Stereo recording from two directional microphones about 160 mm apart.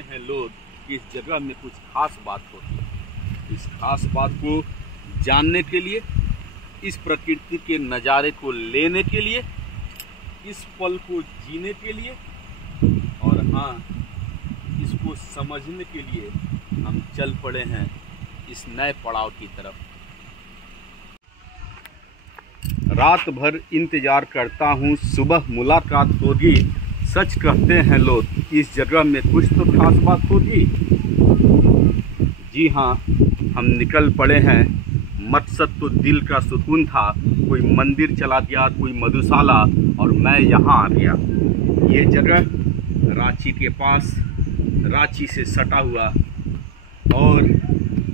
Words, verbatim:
हैं लोग कि इस जगह में कुछ खास बात होती है। इस खास बात को जानने के लिए, इस प्रकृति के नज़ारे को लेने के लिए, इस पल को जीने के लिए और हाँ इसको समझने के लिए हम चल पड़े हैं इस नए पड़ाव की तरफ। रात भर इंतज़ार करता हूँ, सुबह मुलाकात होगी। सच कहते हैं लोग, इस जगह में कुछ तो खास बात होगी। जी हाँ, हम निकल पड़े हैं। मकसद तो दिल का सुकून था। कोई मंदिर चला गया, कोई मधुशाला, और मैं यहाँ आ गया। ये जगह रांची के पास, रांची से सटा हुआ, और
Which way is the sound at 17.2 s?
25° left (ahead or behind).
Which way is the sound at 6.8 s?
60° left (ahead or behind).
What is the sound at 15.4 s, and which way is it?
Speech, 30° left (ahead or behind).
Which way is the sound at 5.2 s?
75° left (ahead or behind).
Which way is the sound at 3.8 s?
55° left (ahead or behind).